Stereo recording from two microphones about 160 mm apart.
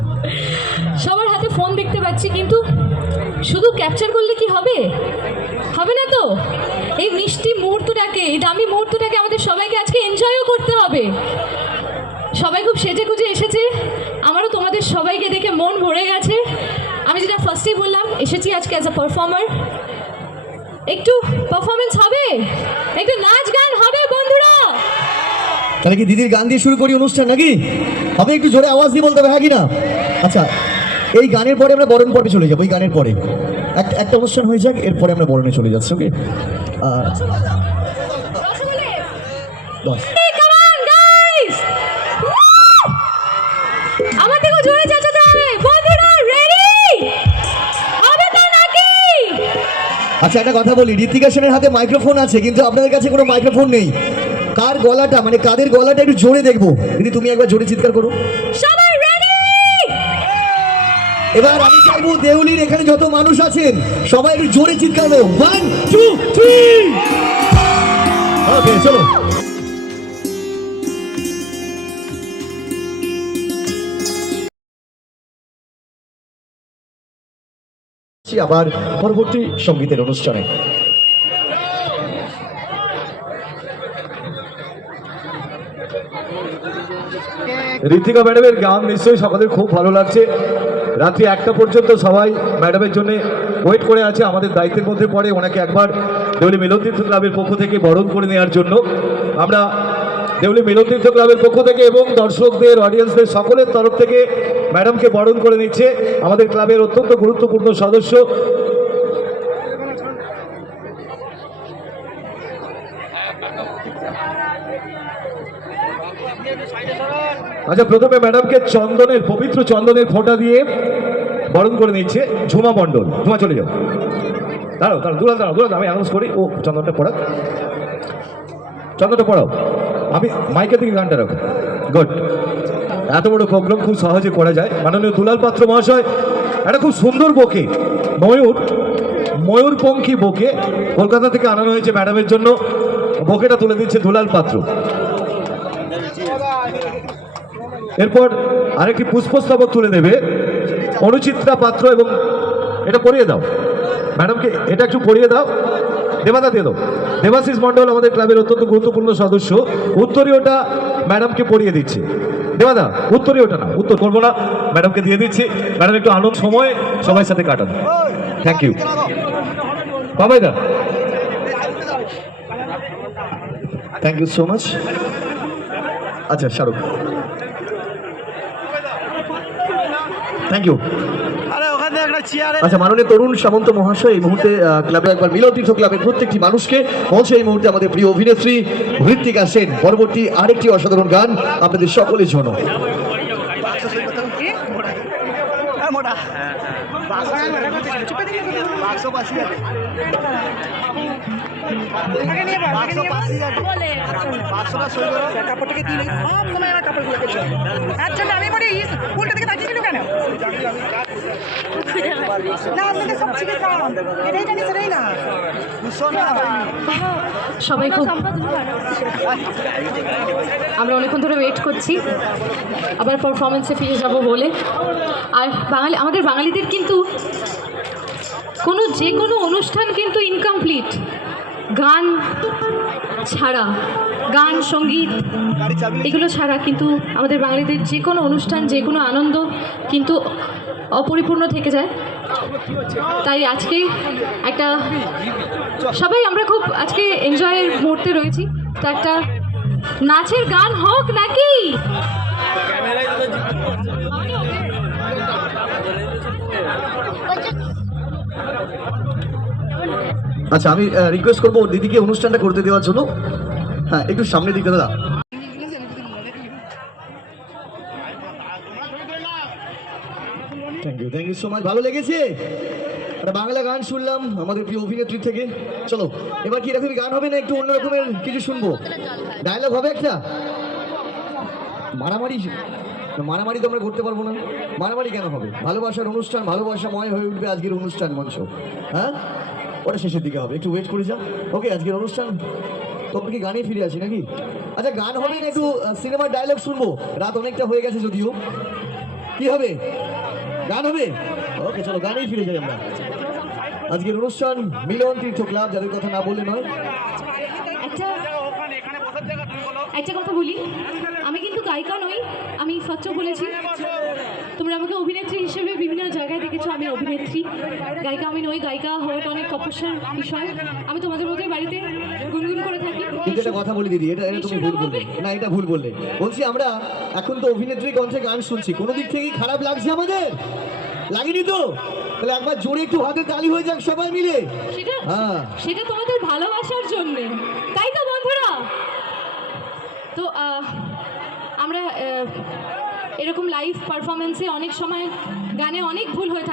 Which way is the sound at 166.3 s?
25° right (ahead or behind).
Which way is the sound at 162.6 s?
20° right (ahead or behind).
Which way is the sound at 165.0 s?
45° right (ahead or behind).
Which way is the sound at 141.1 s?
25° right (ahead or behind).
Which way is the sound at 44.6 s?
55° right (ahead or behind).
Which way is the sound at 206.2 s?
60° left (ahead or behind).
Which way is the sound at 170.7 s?
35° right (ahead or behind).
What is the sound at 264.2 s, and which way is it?
A man's voice, 20° right (ahead or behind).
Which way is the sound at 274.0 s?
25° right (ahead or behind).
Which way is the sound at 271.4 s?
50° right (ahead or behind).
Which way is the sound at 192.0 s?
40° right (ahead or behind).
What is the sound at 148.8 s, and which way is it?
A man's voice, 25° right (ahead or behind).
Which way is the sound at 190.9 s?
30° right (ahead or behind).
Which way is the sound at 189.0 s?
50° right (ahead or behind).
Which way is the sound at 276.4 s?
50° right (ahead or behind).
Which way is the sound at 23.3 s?
50° right (ahead or behind).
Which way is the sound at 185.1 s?
30° right (ahead or behind).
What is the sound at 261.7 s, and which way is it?
A man's voice, 45° right (ahead or behind).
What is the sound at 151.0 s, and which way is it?
A man's voice, 20° right (ahead or behind).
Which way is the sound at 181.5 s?
20° left (ahead or behind).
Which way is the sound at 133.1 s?
25° right (ahead or behind).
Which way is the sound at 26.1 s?
60° right (ahead or behind).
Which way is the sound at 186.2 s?
25° right (ahead or behind).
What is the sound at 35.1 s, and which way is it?
A man's voice, 35° right (ahead or behind).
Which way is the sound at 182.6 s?
20° right (ahead or behind).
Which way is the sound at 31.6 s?
40° right (ahead or behind).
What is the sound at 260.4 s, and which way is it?
A man's voice, 25° right (ahead or behind).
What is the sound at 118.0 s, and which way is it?
A man's voice, 30° right (ahead or behind).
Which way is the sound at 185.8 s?
50° right (ahead or behind).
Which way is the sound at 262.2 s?
25° right (ahead or behind).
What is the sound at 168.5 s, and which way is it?
A man's voice, 55° right (ahead or behind).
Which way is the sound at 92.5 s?
20° right (ahead or behind).